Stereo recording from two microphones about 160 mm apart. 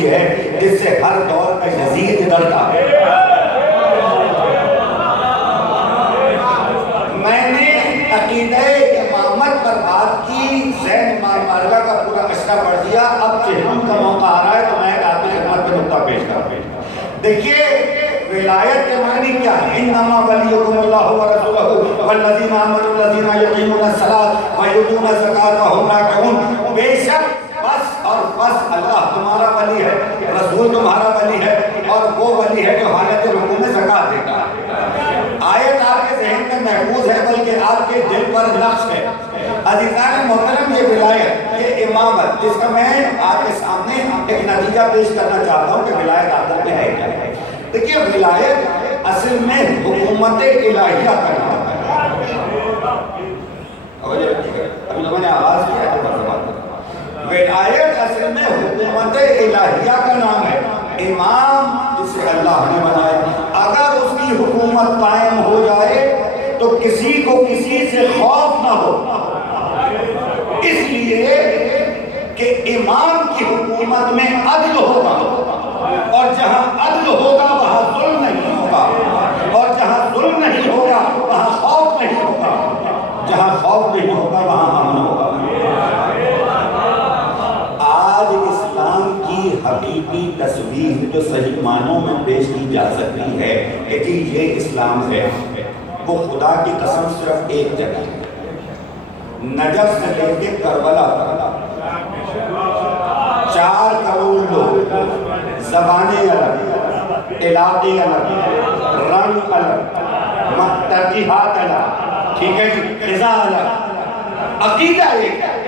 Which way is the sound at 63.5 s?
45° left (ahead or behind).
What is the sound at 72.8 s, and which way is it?
Speech, 45° left (ahead or behind).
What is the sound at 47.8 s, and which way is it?
A man's voice, 45° left (ahead or behind).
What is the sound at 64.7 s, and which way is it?
A man's voice, 45° left (ahead or behind).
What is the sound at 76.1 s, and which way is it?
Speech, 45° left (ahead or behind).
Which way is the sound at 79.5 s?
45° left (ahead or behind).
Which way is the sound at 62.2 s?
45° left (ahead or behind).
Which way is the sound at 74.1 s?
45° left (ahead or behind).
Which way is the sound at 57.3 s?
45° left (ahead or behind).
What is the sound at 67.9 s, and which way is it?
A man's voice, 45° left (ahead or behind).